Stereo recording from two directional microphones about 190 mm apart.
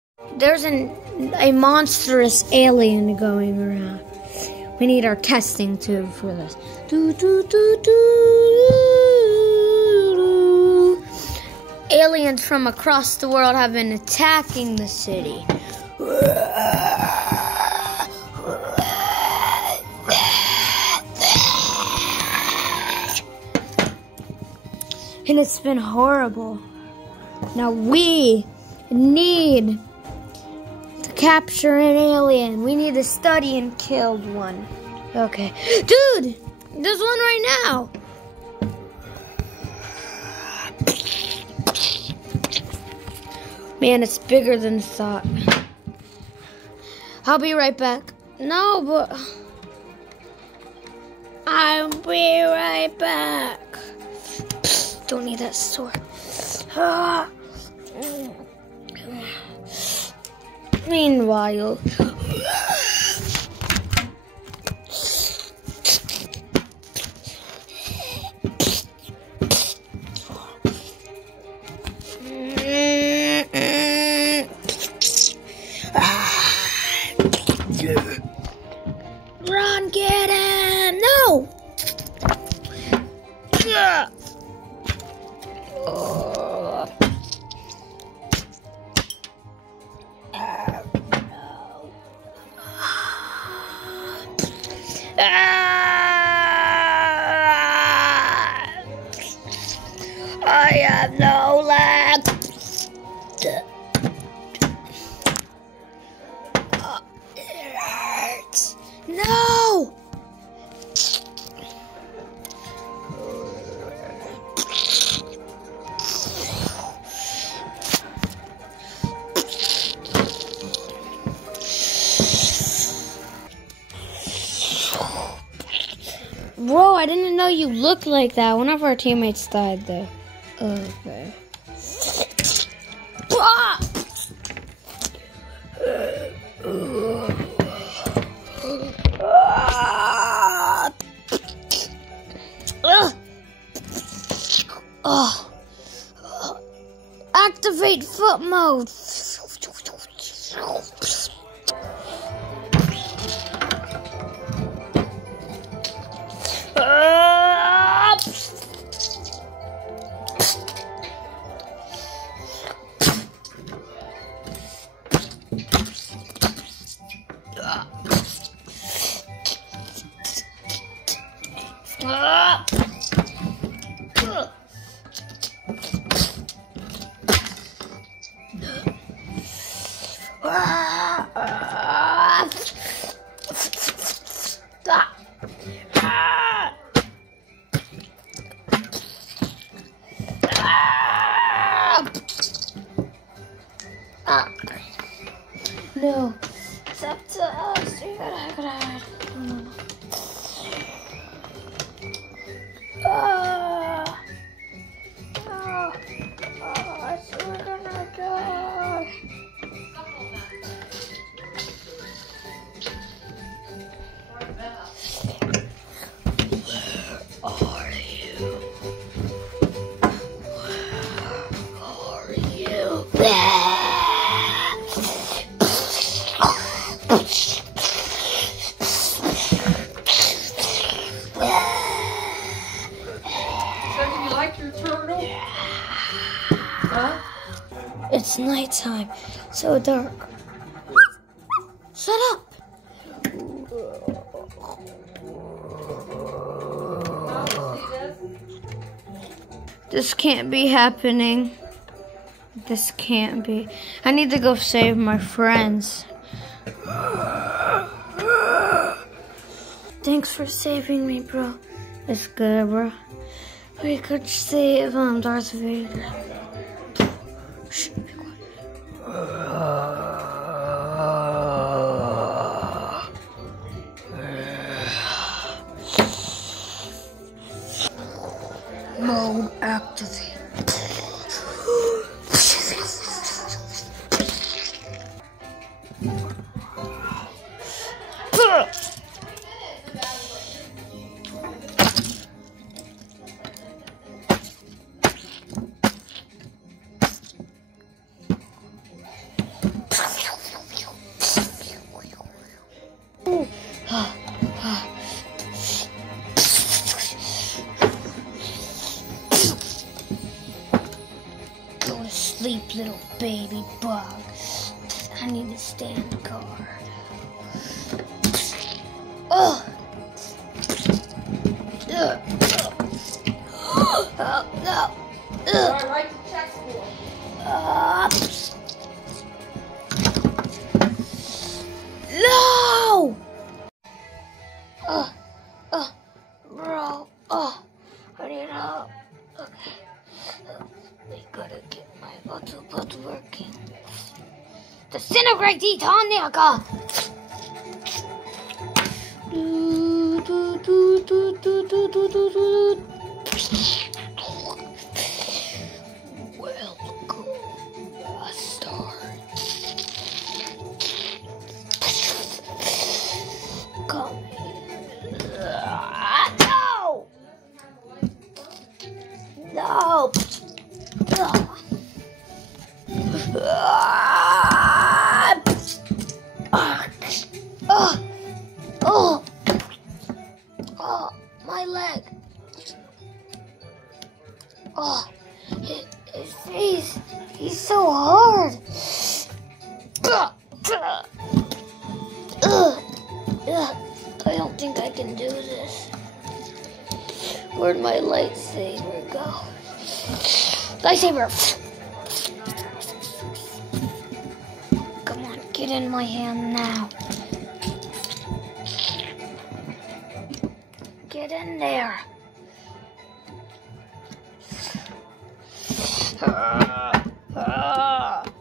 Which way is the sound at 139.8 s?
Centre (ahead or behind).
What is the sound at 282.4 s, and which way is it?
Music, 5° right (ahead or behind).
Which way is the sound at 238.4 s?
Centre (ahead or behind).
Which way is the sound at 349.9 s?
Centre (ahead or behind).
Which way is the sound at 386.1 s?
20° right (ahead or behind).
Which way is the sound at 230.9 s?
Centre (ahead or behind).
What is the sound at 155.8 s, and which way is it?
Music, 30° left (ahead or behind).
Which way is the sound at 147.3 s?
20° right (ahead or behind).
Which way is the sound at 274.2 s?
5° right (ahead or behind).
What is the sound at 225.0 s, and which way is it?
Music, 15° right (ahead or behind).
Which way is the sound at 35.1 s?
5° right (ahead or behind).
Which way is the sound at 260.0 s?
15° right (ahead or behind).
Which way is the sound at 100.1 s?
15° right (ahead or behind).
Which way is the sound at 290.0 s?
30° left (ahead or behind).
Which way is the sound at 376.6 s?
20° right (ahead or behind).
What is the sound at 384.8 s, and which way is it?
Music, centre (ahead or behind).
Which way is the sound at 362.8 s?
20° right (ahead or behind).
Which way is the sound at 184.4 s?
25° left (ahead or behind).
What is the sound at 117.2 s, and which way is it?
Music, 40° right (ahead or behind).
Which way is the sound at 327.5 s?
5° right (ahead or behind).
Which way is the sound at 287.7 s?
25° left (ahead or behind).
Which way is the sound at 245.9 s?
15° left (ahead or behind).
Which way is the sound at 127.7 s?
30° left (ahead or behind).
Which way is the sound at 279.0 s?
5° right (ahead or behind).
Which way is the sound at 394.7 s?
20° right (ahead or behind).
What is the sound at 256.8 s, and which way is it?
Gasp, 5° right (ahead or behind).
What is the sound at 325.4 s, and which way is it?
Music, centre (ahead or behind).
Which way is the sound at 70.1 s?
40° right (ahead or behind).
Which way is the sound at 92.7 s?
5° right (ahead or behind).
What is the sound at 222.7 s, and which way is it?
Music, 10° left (ahead or behind).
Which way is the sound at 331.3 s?
Centre (ahead or behind).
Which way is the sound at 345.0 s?
Centre (ahead or behind).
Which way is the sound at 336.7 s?
Centre (ahead or behind).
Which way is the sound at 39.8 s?
10° left (ahead or behind).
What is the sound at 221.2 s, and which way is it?
Music, 5° right (ahead or behind).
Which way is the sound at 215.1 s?
30° left (ahead or behind).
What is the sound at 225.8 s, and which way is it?
Music, centre (ahead or behind).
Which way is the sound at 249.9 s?
5° right (ahead or behind).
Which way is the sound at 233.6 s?
5° left (ahead or behind).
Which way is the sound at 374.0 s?
15° right (ahead or behind).